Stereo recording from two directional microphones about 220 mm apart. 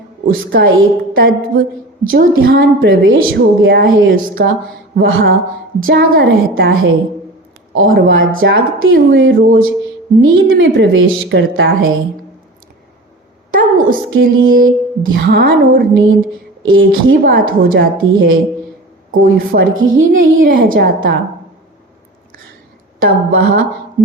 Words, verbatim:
उसका एक तत्व जो ध्यान प्रवेश हो गया है उसका वहाँ जागा रहता है और वह जागते हुए रोज नींद में प्रवेश करता है। तब उसके लिए ध्यान और नींद एक ही बात हो जाती है, कोई फर्क ही नहीं रह जाता। तब वह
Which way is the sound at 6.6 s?
60° right (ahead or behind).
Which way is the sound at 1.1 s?
40° right (ahead or behind).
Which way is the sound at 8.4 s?
45° right (ahead or behind).